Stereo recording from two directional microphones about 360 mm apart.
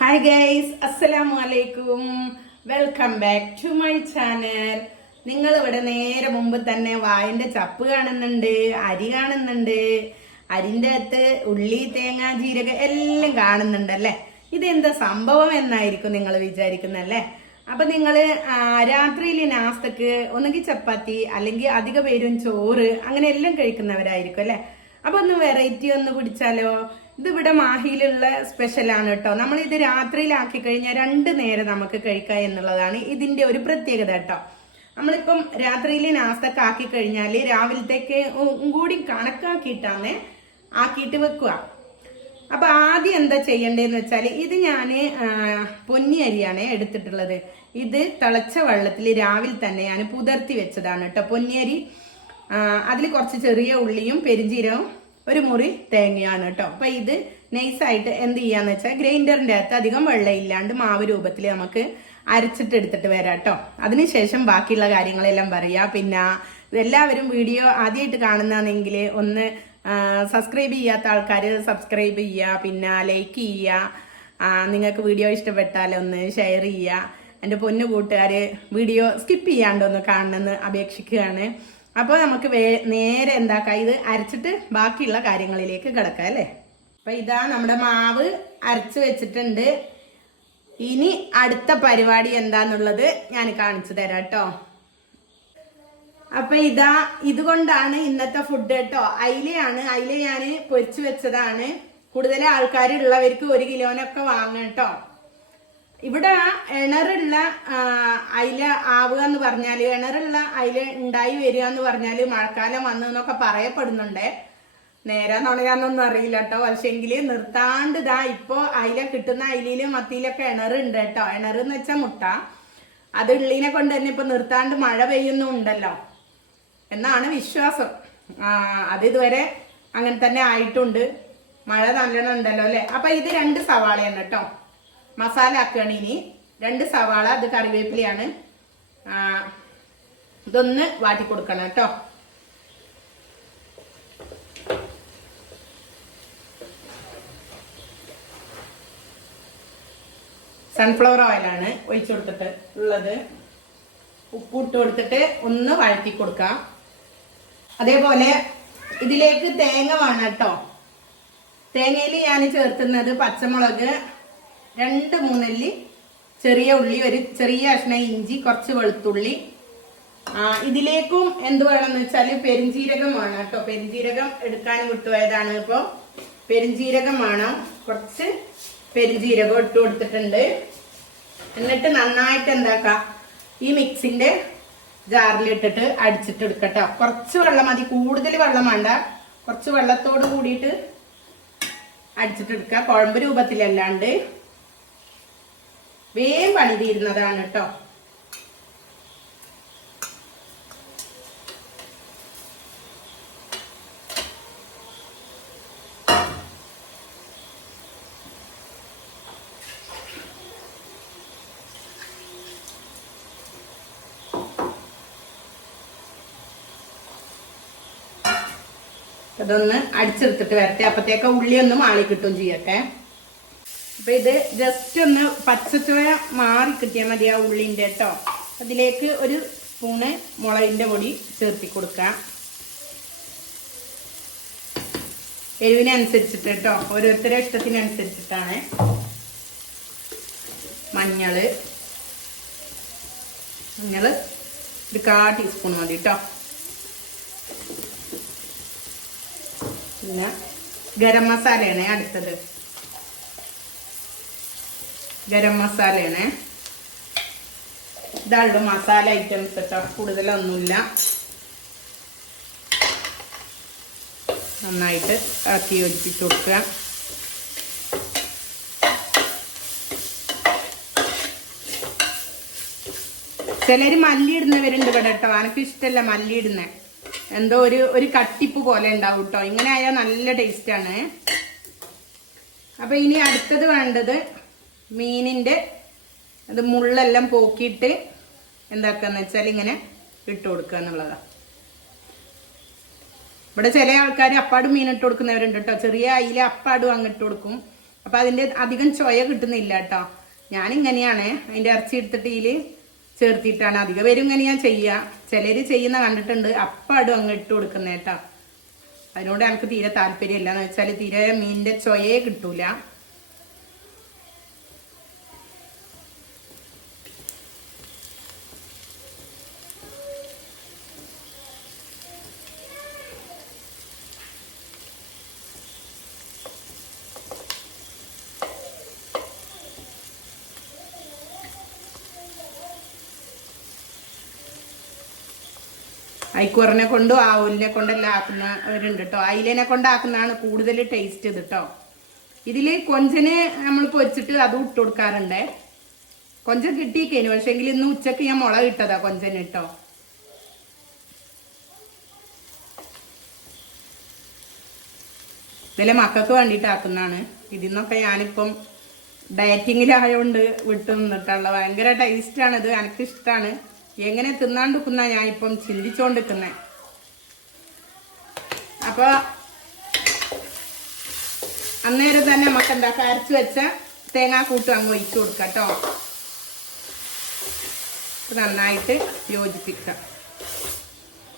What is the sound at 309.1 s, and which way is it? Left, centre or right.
Speech, right.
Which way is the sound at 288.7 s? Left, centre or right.
Right.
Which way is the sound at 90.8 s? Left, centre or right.
Right.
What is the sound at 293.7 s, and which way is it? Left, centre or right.
Speech, right.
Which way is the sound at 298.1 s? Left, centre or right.
Right.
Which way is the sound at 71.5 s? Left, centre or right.
Right.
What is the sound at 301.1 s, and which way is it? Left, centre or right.
Speech, right.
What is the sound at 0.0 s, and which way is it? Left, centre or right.
A woman's voice, centre.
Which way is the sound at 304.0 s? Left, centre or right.
Right.